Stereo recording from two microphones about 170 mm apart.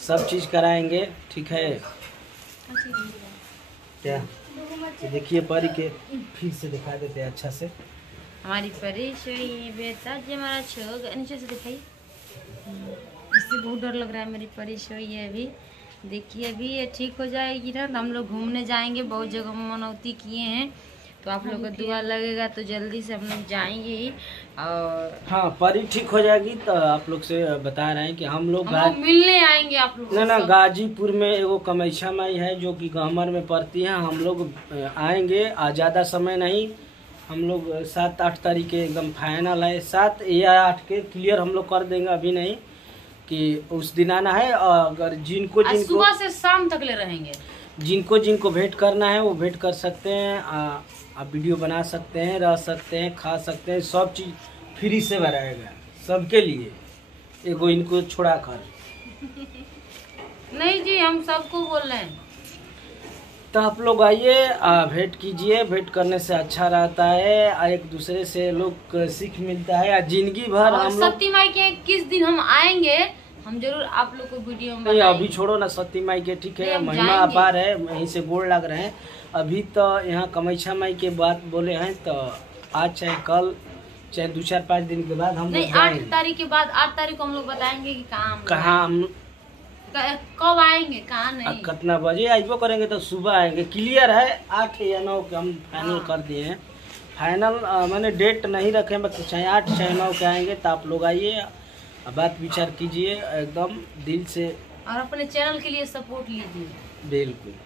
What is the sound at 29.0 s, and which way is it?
Speech, 20° left (ahead or behind).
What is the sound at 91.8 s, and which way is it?
A man's voice, 5° right (ahead or behind).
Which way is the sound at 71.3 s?
15° left (ahead or behind).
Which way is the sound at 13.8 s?
Centre (ahead or behind).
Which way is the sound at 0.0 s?
5° right (ahead or behind).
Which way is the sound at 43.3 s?
5° right (ahead or behind).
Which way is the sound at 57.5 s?
10° right (ahead or behind).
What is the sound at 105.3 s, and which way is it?
A woman's voice, 20° left (ahead or behind).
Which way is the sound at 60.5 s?
15° left (ahead or behind).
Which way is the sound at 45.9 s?
15° left (ahead or behind).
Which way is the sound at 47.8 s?
5° right (ahead or behind).